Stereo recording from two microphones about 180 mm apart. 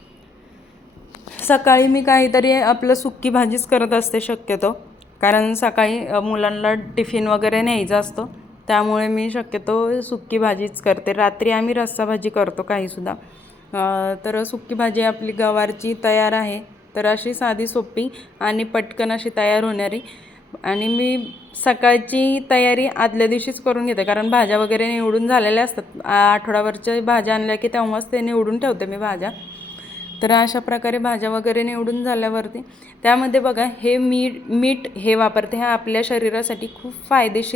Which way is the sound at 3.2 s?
5° left (ahead or behind).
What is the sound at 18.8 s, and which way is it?
A woman's voice, 5° left (ahead or behind).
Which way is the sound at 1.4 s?
10° left (ahead or behind).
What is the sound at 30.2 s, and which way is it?
A woman's voice, 20° left (ahead or behind).